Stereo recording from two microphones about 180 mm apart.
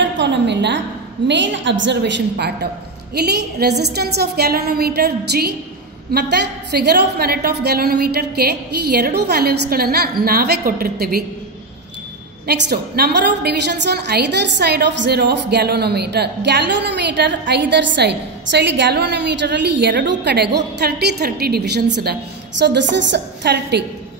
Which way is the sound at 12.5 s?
65° right (ahead or behind).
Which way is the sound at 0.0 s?
75° right (ahead or behind).